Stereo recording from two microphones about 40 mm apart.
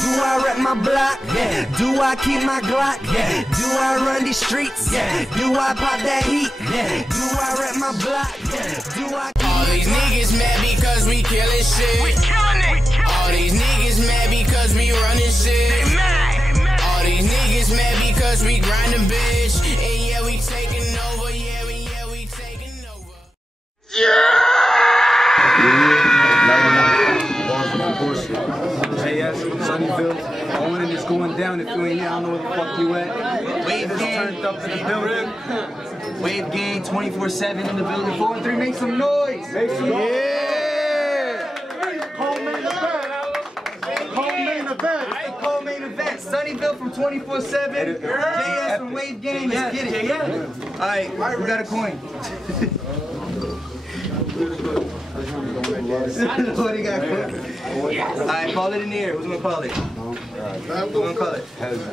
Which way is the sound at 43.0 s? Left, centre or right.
Centre.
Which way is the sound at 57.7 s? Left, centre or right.
Centre.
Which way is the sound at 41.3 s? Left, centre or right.
Centre.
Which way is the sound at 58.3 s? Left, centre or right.
Centre.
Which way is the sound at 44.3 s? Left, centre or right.
Centre.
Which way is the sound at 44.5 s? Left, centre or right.
Right.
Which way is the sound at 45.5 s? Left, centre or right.
Centre.